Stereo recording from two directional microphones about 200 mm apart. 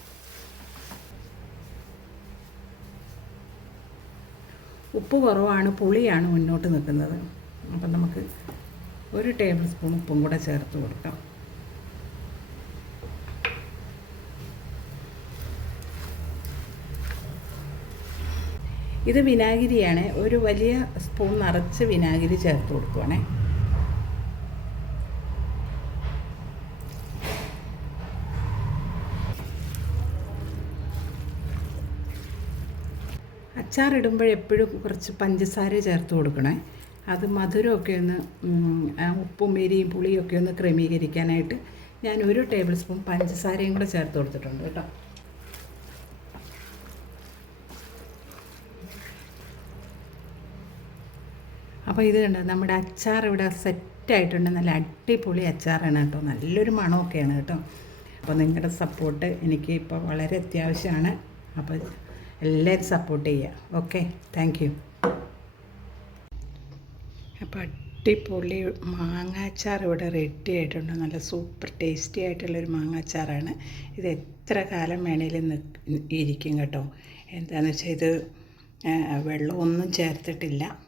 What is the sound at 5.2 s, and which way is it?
A woman's voice, 50° left (ahead or behind).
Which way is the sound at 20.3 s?
50° left (ahead or behind).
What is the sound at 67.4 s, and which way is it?
Speech, centre (ahead or behind).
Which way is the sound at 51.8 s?
45° left (ahead or behind).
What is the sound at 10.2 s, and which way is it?
A woman's voice, 50° left (ahead or behind).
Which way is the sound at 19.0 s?
45° left (ahead or behind).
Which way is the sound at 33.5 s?
50° left (ahead or behind).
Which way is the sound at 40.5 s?
50° left (ahead or behind).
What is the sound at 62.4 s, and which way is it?
A woman's voice, 50° left (ahead or behind).